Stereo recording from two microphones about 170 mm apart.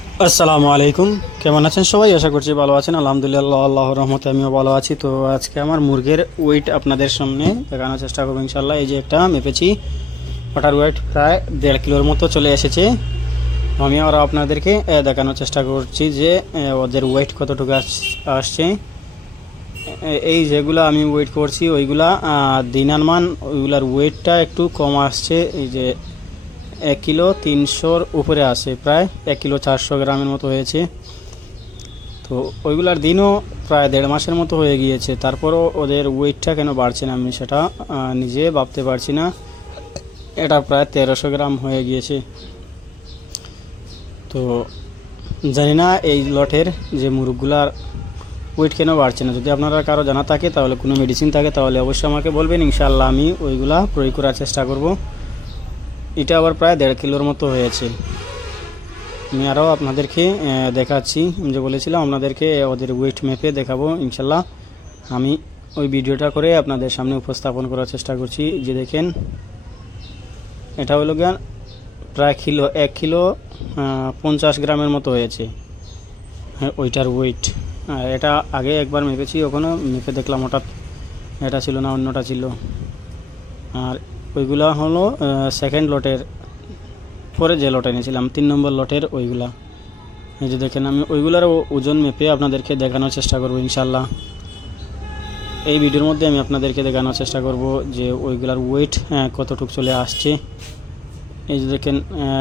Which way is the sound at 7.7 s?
15° left (ahead or behind).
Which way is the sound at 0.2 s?
25° left (ahead or behind).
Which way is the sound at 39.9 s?
20° left (ahead or behind).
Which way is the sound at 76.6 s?
20° left (ahead or behind).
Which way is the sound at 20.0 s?
15° left (ahead or behind).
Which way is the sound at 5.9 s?
40° left (ahead or behind).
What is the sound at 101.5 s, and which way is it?
A man's voice, 20° left (ahead or behind).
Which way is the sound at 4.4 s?
25° left (ahead or behind).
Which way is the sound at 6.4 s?
55° left (ahead or behind).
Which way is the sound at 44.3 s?
25° left (ahead or behind).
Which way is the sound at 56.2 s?
15° left (ahead or behind).